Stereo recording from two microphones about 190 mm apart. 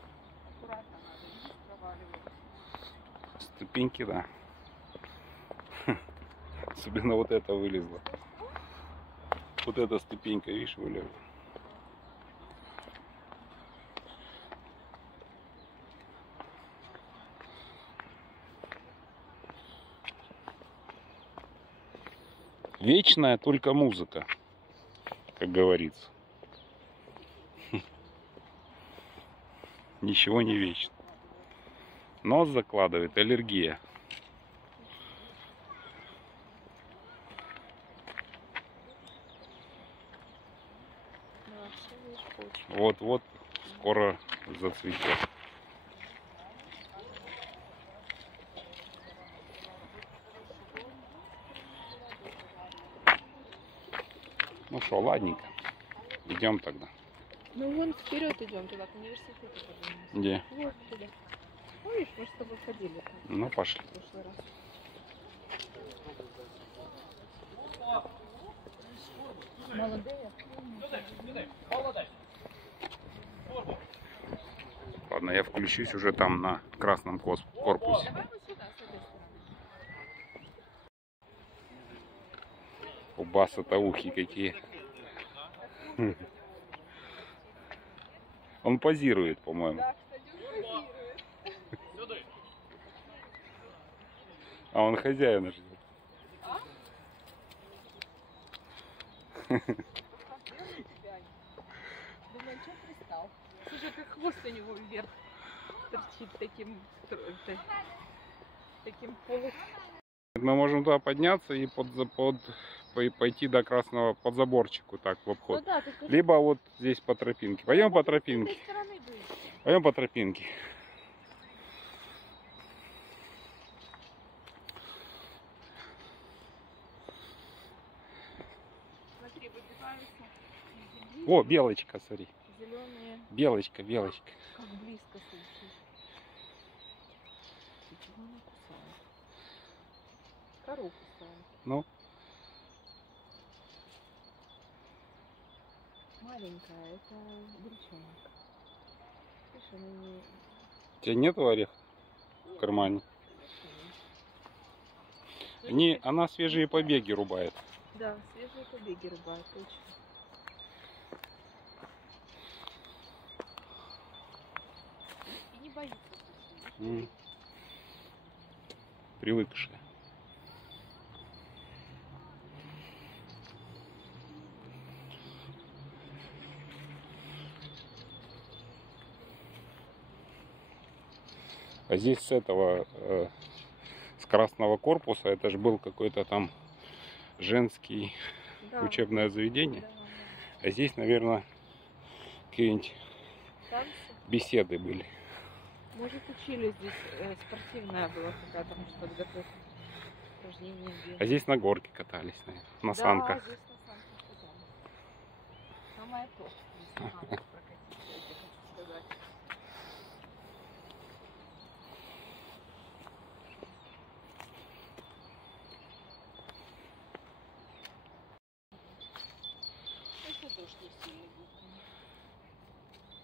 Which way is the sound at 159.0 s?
40° left (ahead or behind).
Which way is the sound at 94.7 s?
Centre (ahead or behind).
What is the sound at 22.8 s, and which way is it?
Speech, 30° right (ahead or behind).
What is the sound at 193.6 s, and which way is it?
Speech, 10° right (ahead or behind).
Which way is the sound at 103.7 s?
75° left (ahead or behind).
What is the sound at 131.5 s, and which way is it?
Speech, 10° right (ahead or behind).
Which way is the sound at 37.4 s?
10° right (ahead or behind).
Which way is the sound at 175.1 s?
5° right (ahead or behind).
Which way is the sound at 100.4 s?
50° right (ahead or behind).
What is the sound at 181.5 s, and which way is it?
Speech, 20° right (ahead or behind).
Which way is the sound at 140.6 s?
20° left (ahead or behind).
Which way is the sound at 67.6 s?
60° left (ahead or behind).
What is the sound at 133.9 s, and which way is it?
Speech, 5° right (ahead or behind).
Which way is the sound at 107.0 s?
40° left (ahead or behind).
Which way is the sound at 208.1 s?
30° right (ahead or behind).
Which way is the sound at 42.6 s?
5° right (ahead or behind).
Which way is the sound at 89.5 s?
5° right (ahead or behind).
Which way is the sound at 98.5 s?
5° right (ahead or behind).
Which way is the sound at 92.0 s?
45° right (ahead or behind).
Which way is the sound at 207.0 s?
25° right (ahead or behind).